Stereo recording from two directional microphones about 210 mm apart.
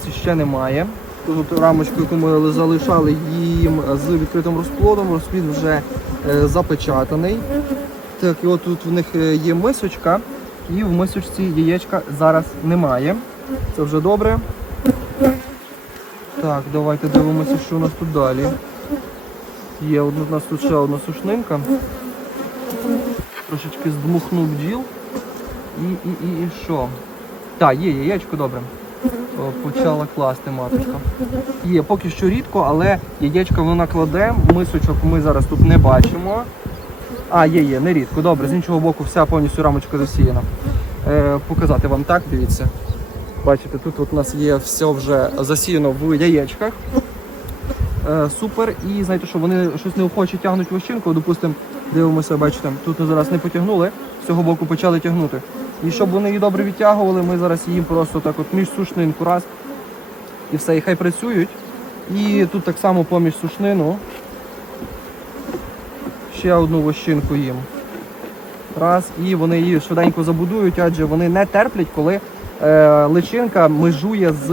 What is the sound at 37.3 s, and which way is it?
Speech, 5° right (ahead or behind).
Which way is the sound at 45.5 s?
5° right (ahead or behind).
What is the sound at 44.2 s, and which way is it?
Speech, 20° right (ahead or behind).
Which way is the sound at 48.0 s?
5° right (ahead or behind).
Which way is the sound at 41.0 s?
5° right (ahead or behind).